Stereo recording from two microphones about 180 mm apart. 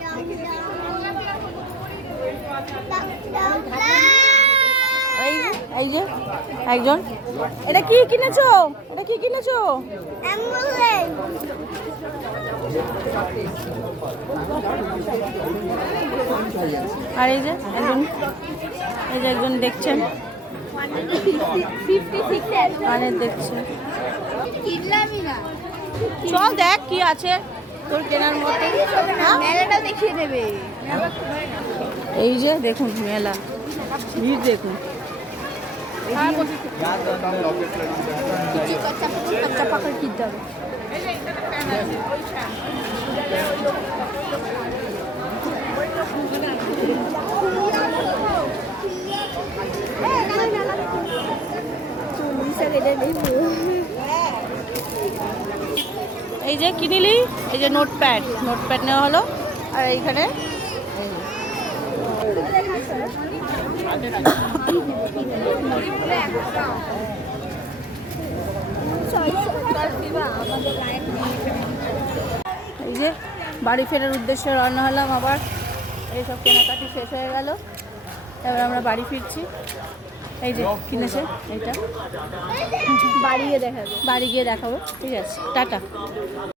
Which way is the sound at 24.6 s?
25° left (ahead or behind).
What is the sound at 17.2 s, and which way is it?
Speech, 10° left (ahead or behind).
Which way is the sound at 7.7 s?
10° left (ahead or behind).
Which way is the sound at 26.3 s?
5° left (ahead or behind).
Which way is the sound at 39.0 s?
20° right (ahead or behind).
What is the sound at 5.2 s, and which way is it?
A child's voice, 15° left (ahead or behind).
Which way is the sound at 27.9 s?
15° right (ahead or behind).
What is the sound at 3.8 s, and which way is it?
Baby cry, 40° right (ahead or behind).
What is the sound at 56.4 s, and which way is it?
Speech, 10° left (ahead or behind).